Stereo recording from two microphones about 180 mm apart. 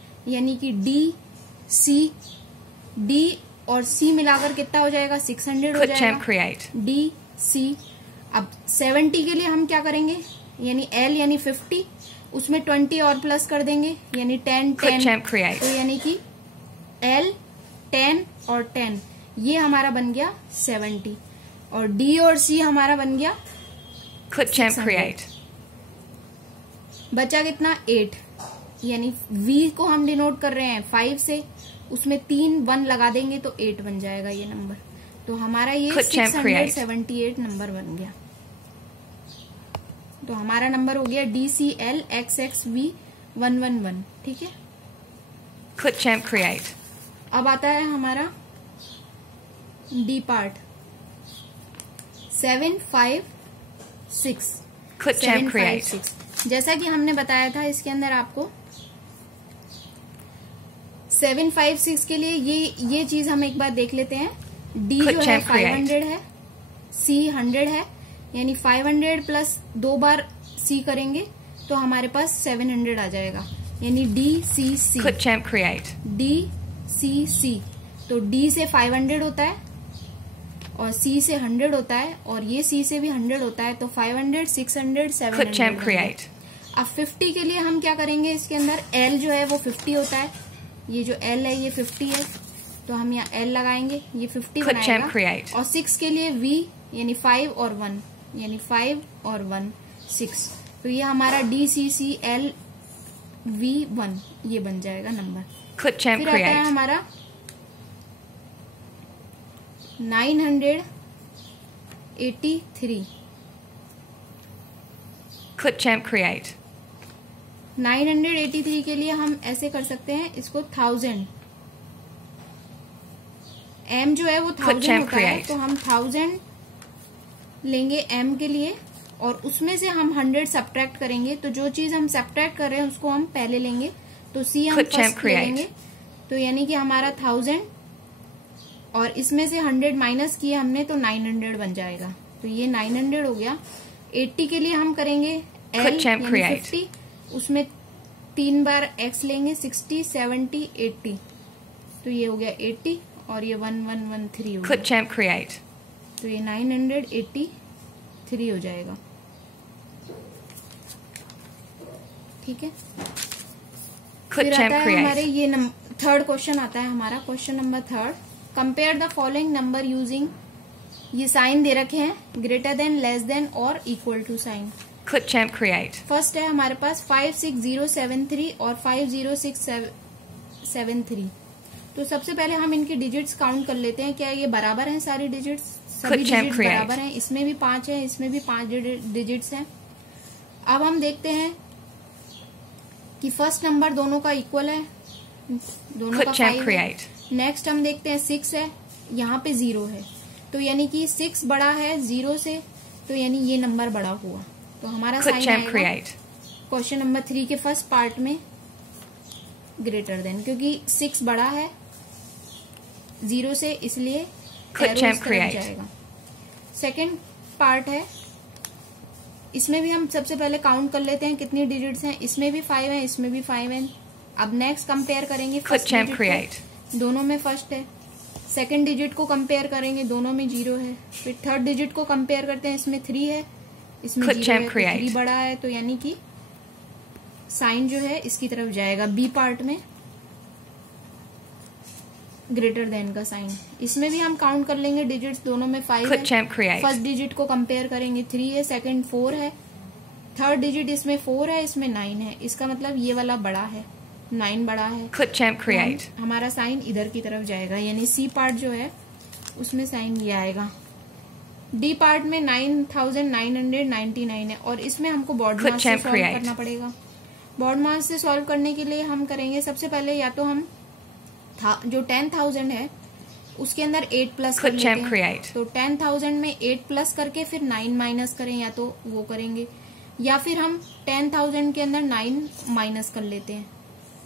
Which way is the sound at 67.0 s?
45° right (ahead or behind).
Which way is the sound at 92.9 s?
50° right (ahead or behind).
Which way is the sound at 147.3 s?
45° right (ahead or behind).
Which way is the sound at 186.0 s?
Centre (ahead or behind).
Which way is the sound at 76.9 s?
45° right (ahead or behind).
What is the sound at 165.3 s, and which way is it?
A woman's voice, 50° right (ahead or behind).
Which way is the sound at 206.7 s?
45° right (ahead or behind).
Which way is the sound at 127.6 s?
45° right (ahead or behind).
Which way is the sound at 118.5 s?
50° right (ahead or behind).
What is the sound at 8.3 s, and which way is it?
A woman's voice, 50° right (ahead or behind).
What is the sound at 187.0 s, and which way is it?
A woman's voice, 45° right (ahead or behind).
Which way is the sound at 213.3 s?
45° right (ahead or behind).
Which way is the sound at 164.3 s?
Centre (ahead or behind).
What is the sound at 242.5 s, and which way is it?
A woman's voice, 50° right (ahead or behind).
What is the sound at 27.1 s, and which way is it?
A woman's voice, 50° right (ahead or behind).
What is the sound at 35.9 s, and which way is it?
A woman's voice, centre (ahead or behind).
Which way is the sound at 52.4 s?
45° right (ahead or behind).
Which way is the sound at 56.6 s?
50° right (ahead or behind).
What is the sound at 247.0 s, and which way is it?
A woman's voice, 50° right (ahead or behind).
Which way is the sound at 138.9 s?
45° right (ahead or behind).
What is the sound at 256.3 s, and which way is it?
A woman's voice, 50° right (ahead or behind).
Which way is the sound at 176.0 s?
45° right (ahead or behind).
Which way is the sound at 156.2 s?
50° right (ahead or behind).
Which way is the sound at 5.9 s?
Centre (ahead or behind).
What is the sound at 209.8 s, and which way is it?
A woman's voice, 50° right (ahead or behind).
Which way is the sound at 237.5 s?
50° right (ahead or behind).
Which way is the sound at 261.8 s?
50° right (ahead or behind).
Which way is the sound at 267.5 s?
50° right (ahead or behind).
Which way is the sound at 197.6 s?
50° right (ahead or behind).